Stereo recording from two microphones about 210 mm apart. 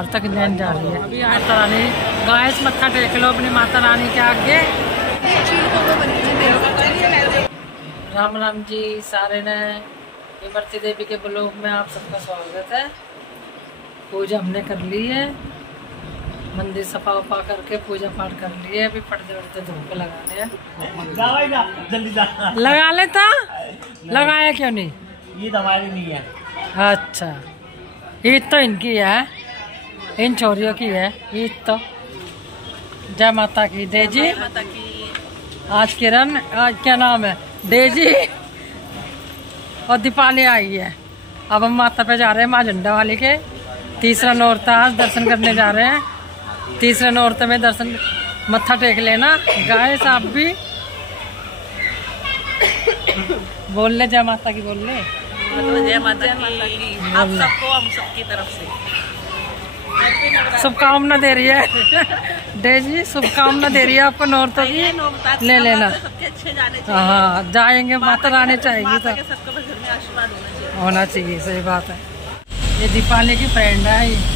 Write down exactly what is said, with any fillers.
तक लेन जा रही है माता रानी। गाय मत्था टेक लो अपनी माता रानी के आगे। राम राम जी सारे ने इमरती देवी के ब्लॉग में आप सबका स्वागत है। पूजा हमने कर ली है, मंदिर सफा उपा करके पूजा पाठ कर लिए। अभी पर्दे वर्दे धो के लगाने हैं। जल्दी लगा लेता, लगाया क्यों नहीं? ये हमारी नहीं है। अच्छा ईद तो इनकी है, इन छोरियों की है ईद तो। जय माता की। डेजी आज किरण, आज क्या नाम है, डेजी और दीपाली आई है। अब हम माता पे जा रहे हैं, माँ झंडा वाली के। तीसरा नौरता आज दर्शन करने जा रहे हैं। तीसरे नौरते में दर्शन मत्था टेक लेना। गाय साहब भी बोल ले, जय माता की बोल ले। जय माता की। आप सबको हम सबकी तरफ से शुभकामना दे रही है डेजी, शुभकामना दे रही है आपको नौरतों की। ले लेना, हाँ जाएंगे, माता रानी चाहेगी तो होना चाहिए। सही बात है। ये दीपाली की फ्रेंड है।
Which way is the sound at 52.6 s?
20° left (ahead or behind).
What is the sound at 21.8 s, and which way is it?
Speech, 25° right (ahead or behind).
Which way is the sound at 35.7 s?
30° right (ahead or behind).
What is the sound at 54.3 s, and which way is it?
Speech, 35° right (ahead or behind).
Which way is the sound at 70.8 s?
15° right (ahead or behind).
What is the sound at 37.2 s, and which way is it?
A man's voice, 20° right (ahead or behind).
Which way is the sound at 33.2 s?
25° right (ahead or behind).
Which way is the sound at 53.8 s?
10° right (ahead or behind).